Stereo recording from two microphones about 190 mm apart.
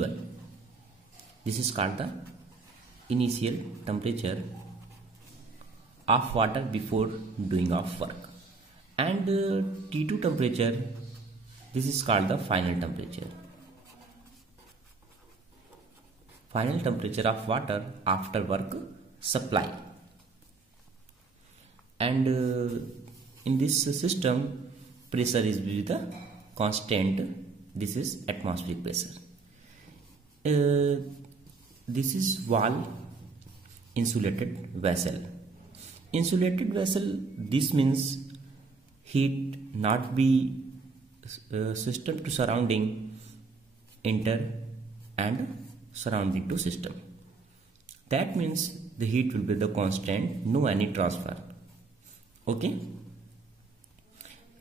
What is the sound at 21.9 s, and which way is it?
Speech, 30° right (ahead or behind).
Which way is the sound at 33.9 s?
40° right (ahead or behind).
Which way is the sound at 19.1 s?
30° right (ahead or behind).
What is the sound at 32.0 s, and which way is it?
Speech, 45° right (ahead or behind).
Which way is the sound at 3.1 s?
30° right (ahead or behind).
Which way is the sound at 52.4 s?
40° right (ahead or behind).